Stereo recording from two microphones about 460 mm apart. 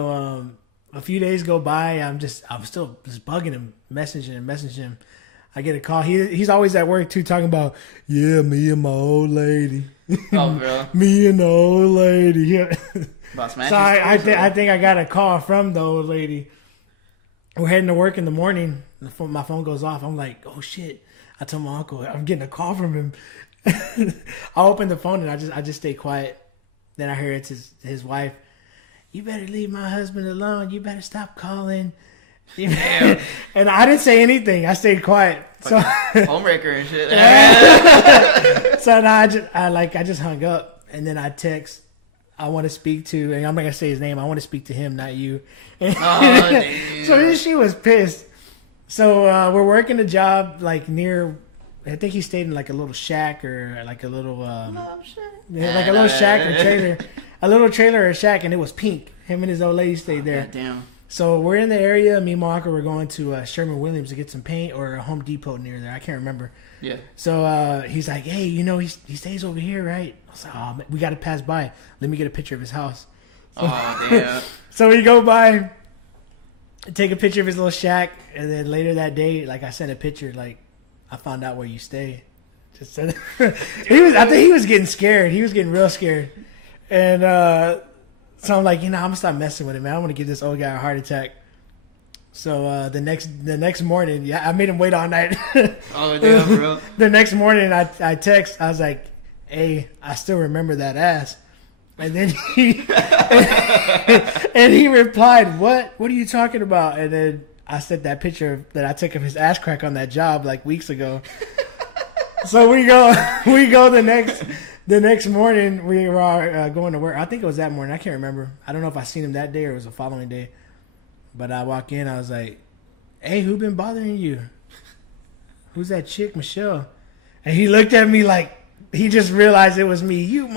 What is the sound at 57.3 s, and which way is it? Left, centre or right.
Speech, left.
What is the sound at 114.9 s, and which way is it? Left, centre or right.
A man's voice, left.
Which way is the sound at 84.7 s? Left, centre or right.
Left.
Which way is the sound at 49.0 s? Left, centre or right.
Left.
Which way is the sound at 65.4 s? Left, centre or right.
Left.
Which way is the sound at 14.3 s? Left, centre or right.
Left.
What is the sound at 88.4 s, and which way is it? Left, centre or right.
A man's voice, left.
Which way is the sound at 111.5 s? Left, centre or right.
Right.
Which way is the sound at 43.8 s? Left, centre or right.
Left.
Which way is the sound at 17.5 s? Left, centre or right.
Left.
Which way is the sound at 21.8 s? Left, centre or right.
Left.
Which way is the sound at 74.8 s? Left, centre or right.
Left.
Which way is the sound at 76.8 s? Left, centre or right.
Left.